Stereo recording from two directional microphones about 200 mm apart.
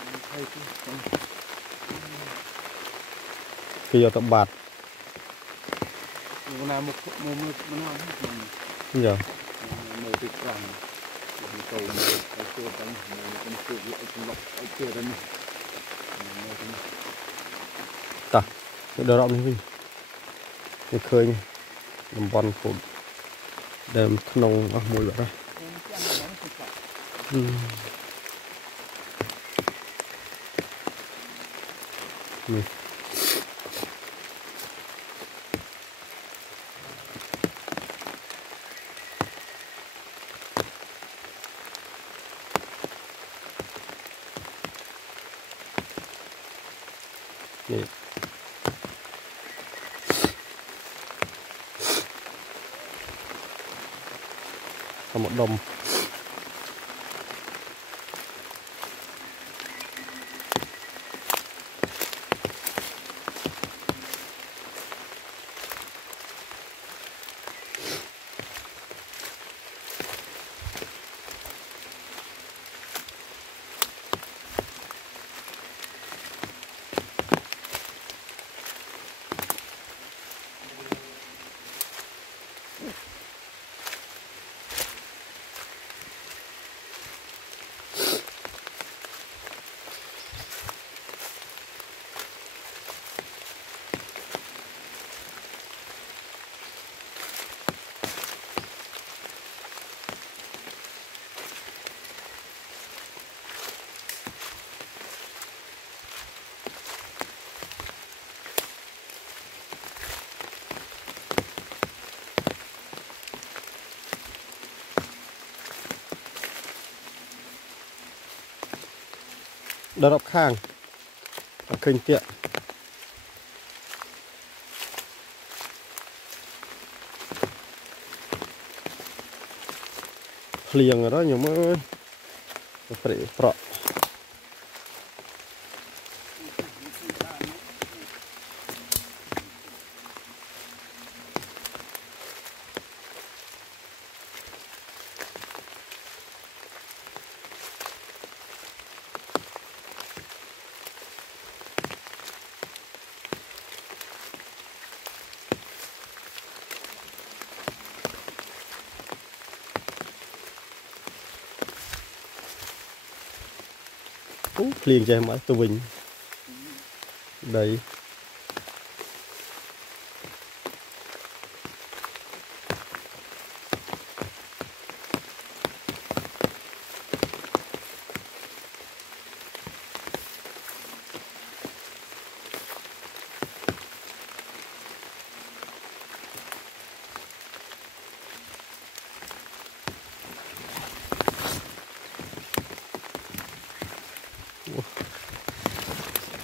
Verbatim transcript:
Cái giờ tập bạt là một một một nó giờ một cái càng cầu cái chưa đánh cái chưa cái lọc cái chưa đánh ta cái đó rộng đi cái khơi nha làm bòn phụt đem nông ở mùi vậy đó ừ. Yeah. Một đồng đợt đọc hàng ở kênh tiện liền ở đó nhiều mới phải prọ liền cho em ấy tôi bình đấy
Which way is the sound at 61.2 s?
5° left (ahead or behind).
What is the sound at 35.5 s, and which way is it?
Rain on surface, 45° left (ahead or behind).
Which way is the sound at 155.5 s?
40° left (ahead or behind).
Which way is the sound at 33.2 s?
50° left (ahead or behind).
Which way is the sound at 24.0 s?
55° left (ahead or behind).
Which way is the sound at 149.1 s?
20° left (ahead or behind).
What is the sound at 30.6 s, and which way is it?
Rain on surface, 60° left (ahead or behind).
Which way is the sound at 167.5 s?
20° left (ahead or behind).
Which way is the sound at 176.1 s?
40° left (ahead or behind).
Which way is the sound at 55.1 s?
25° right (ahead or behind).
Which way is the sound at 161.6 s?
45° left (ahead or behind).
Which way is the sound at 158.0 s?
20° left (ahead or behind).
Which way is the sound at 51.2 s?
5° left (ahead or behind).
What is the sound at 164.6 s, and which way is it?
Speech, 25° left (ahead or behind).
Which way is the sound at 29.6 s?
30° left (ahead or behind).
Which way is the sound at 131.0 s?
20° left (ahead or behind).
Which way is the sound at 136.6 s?
45° left (ahead or behind).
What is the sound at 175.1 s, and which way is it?
Rain on surface, 35° left (ahead or behind).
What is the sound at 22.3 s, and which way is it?
Speech, 15° left (ahead or behind).